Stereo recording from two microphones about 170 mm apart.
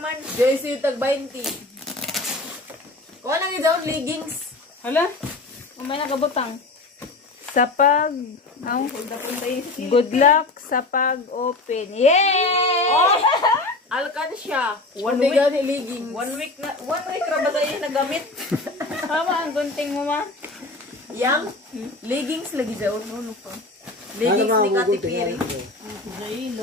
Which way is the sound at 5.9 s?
30° left (ahead or behind).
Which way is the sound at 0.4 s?
10° right (ahead or behind).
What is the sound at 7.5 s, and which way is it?
Speech, 50° left (ahead or behind).